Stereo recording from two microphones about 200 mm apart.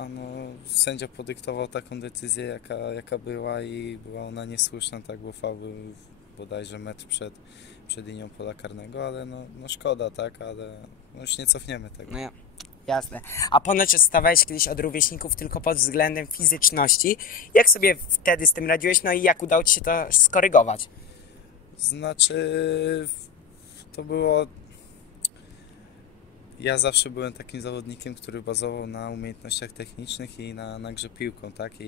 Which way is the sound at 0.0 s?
55° left (ahead or behind).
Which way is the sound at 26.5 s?
60° left (ahead or behind).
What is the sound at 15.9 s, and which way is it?
Speech, 45° left (ahead or behind).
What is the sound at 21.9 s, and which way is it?
Speech, 60° left (ahead or behind).